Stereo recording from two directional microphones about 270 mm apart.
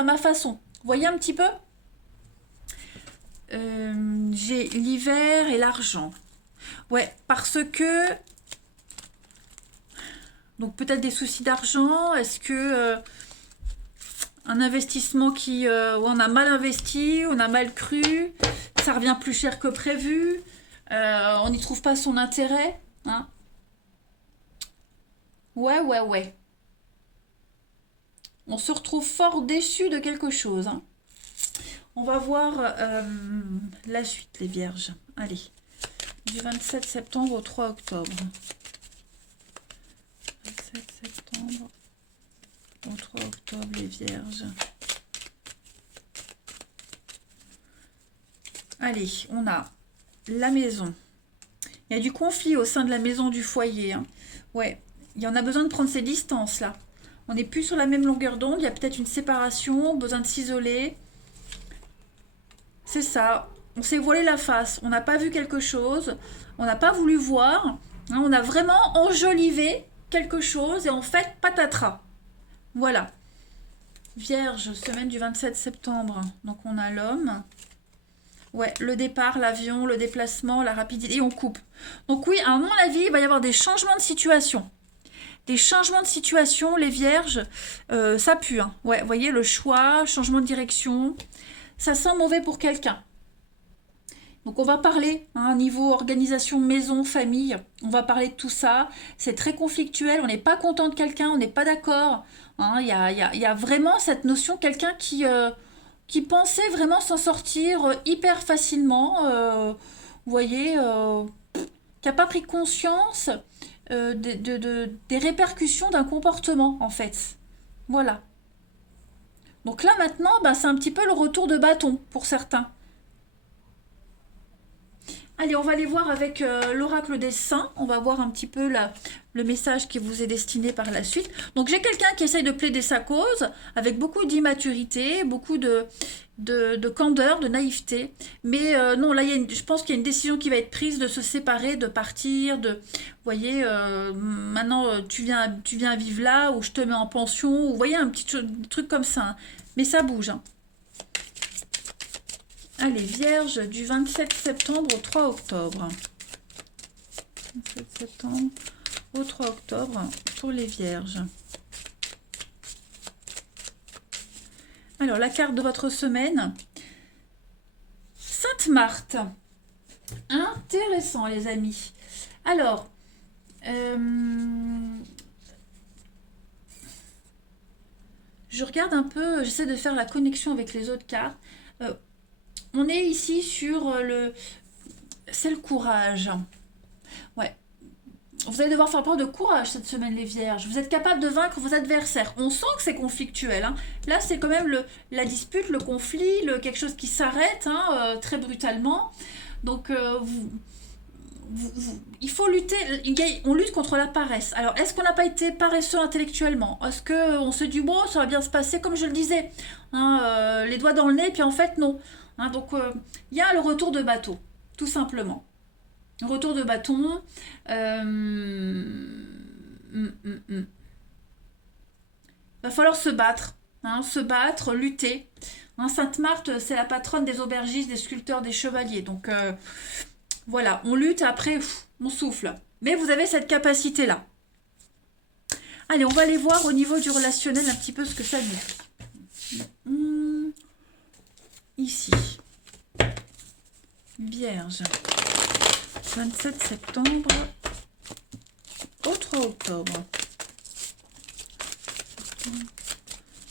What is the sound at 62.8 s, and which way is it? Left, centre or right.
A woman's voice, right.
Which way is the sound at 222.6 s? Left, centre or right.
Right.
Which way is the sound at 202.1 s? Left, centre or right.
Right.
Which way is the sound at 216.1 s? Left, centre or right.
Right.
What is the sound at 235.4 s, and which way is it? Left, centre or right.
Speech, right.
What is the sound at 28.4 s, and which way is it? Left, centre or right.
Speech, right.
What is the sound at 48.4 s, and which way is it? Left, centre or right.
A woman's voice, right.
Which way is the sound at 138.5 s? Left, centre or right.
Right.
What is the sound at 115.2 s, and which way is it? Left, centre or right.
A woman's voice, right.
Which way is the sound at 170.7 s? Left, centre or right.
Right.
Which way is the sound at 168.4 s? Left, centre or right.
Right.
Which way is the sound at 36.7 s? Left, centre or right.
Right.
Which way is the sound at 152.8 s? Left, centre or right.
Right.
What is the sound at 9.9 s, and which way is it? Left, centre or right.
Speech, right.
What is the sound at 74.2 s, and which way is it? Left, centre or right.
A woman's voice, right.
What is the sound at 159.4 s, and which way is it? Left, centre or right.
Speech, right.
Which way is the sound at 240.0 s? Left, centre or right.
Right.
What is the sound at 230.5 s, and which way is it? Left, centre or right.
Speech, right.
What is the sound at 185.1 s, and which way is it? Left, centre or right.
Speech, right.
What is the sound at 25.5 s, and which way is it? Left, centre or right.
A woman's voice, right.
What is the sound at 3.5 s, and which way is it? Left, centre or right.
Speech, right.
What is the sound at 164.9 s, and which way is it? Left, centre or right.
Speech, right.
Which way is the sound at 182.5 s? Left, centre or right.
Right.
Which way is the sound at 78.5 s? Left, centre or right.
Right.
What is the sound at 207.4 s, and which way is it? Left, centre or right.
Speech, right.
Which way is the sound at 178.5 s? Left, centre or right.
Right.